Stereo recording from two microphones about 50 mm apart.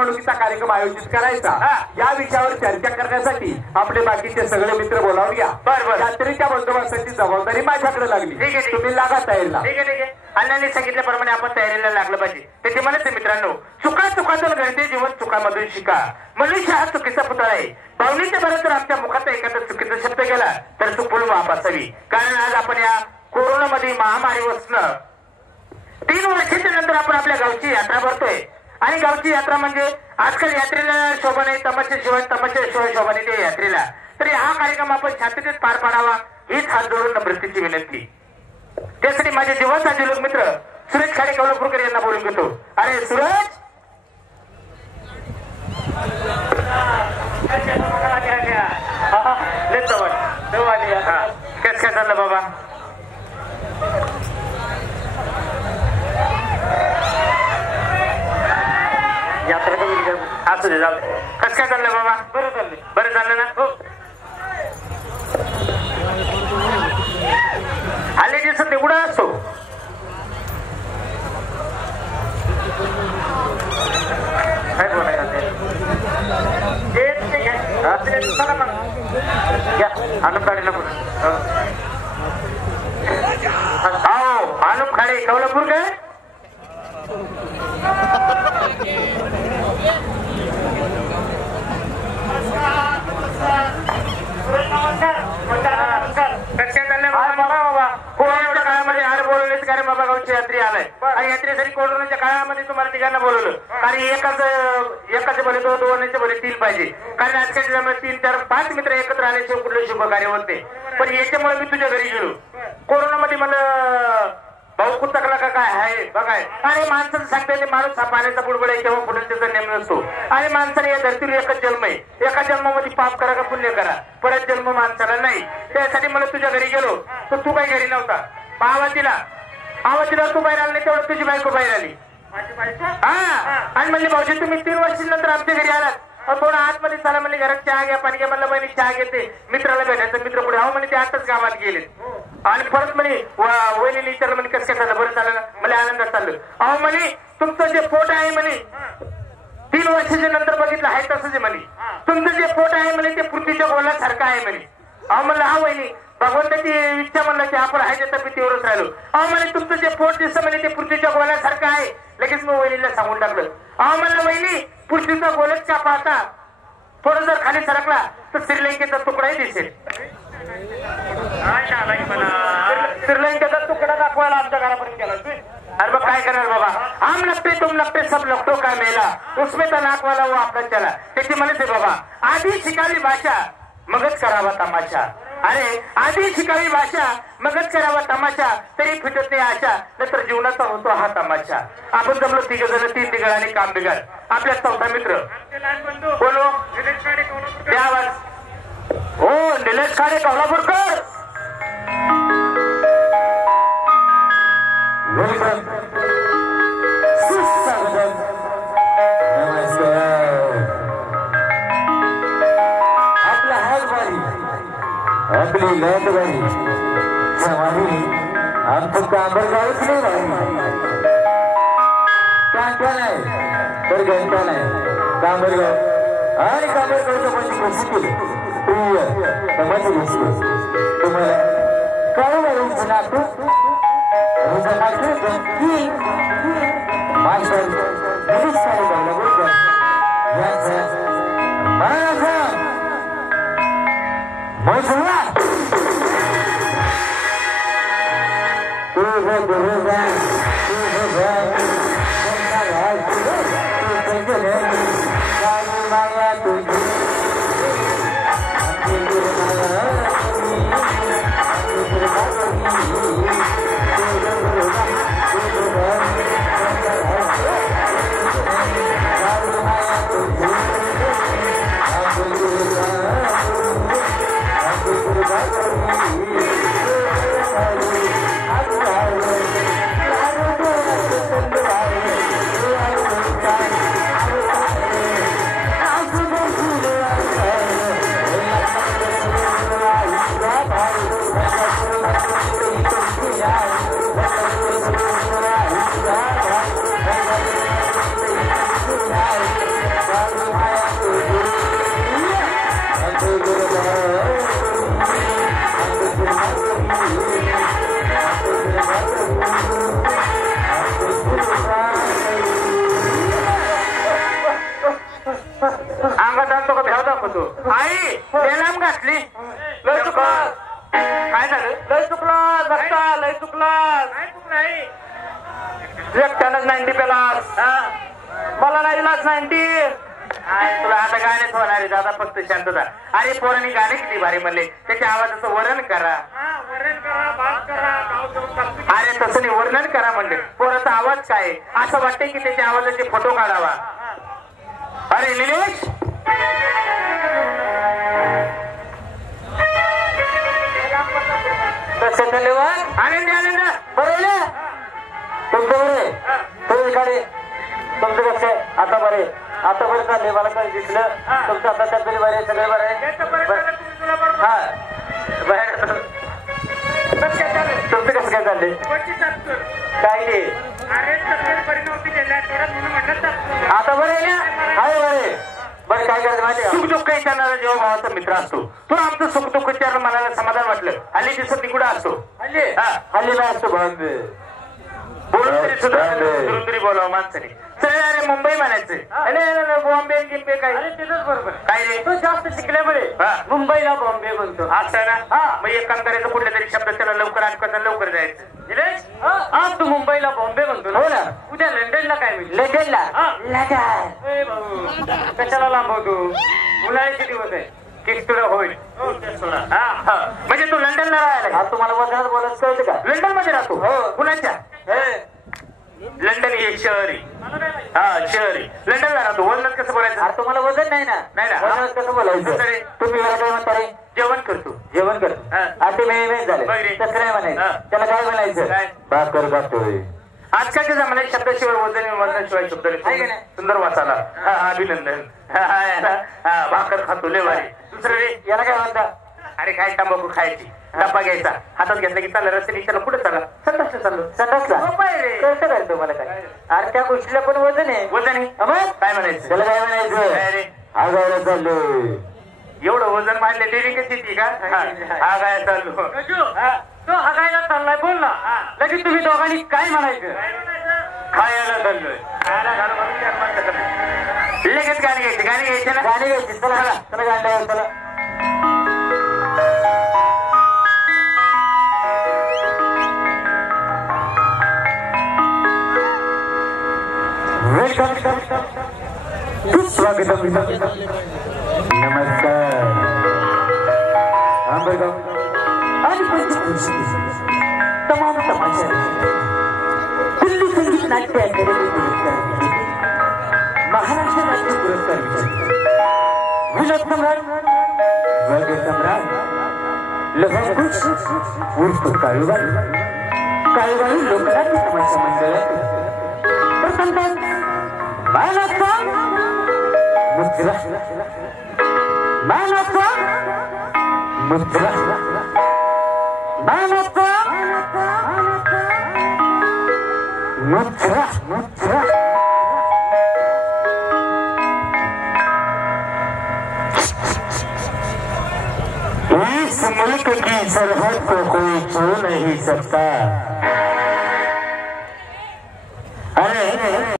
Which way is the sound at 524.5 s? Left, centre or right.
Right.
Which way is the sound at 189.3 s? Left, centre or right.
Right.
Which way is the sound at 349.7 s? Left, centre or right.
Right.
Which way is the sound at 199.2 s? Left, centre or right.
Right.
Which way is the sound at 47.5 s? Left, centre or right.
Centre.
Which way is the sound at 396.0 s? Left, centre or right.
Right.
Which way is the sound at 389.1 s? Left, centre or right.
Right.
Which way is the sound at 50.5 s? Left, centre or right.
Right.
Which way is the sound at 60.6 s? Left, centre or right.
Right.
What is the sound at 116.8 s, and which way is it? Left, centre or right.
A man's voice, right.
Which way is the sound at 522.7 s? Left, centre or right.
Right.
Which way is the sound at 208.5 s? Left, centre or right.
Right.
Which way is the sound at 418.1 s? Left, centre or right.
Right.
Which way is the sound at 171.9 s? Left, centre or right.
Right.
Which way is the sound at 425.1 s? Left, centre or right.
Right.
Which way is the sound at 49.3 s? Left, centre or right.
Centre.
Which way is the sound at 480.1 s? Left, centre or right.
Right.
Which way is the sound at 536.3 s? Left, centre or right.
Right.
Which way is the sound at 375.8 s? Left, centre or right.
Right.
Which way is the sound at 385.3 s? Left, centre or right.
Right.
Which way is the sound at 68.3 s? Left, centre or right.
Right.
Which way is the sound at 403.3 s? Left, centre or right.
Right.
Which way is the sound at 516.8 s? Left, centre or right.
Right.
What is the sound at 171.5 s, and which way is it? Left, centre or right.
Speech, centre.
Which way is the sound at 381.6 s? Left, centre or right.
Right.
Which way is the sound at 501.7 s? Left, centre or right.
Right.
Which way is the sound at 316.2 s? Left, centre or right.
Right.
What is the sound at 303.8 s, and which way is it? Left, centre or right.
Music, right.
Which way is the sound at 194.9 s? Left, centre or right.
Right.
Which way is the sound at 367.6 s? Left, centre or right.
Right.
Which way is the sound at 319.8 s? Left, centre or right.
Right.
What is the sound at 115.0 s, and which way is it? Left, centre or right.
A man's voice, right.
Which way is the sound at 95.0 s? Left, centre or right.
Right.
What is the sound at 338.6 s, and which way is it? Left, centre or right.
A woman's voice, right.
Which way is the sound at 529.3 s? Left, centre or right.
Right.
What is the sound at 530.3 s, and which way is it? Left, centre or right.
A man's voice, right.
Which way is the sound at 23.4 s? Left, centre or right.
Right.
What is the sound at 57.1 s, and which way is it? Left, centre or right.
Chicken, centre.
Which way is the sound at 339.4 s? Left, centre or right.
Right.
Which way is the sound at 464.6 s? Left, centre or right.
Right.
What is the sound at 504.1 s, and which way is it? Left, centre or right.
Speech, right.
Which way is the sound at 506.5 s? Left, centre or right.
Right.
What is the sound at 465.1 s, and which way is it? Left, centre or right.
A man's voice, right.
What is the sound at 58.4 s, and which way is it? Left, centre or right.
Run, centre.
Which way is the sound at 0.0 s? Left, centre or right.
Right.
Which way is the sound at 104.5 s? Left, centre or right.
Right.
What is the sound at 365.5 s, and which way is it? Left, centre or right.
Music, right.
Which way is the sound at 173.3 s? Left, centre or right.
Right.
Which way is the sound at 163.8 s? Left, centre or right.
Right.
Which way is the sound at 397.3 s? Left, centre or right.
Right.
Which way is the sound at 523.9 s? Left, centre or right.
Right.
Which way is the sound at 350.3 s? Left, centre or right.
Right.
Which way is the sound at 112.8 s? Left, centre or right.
Right.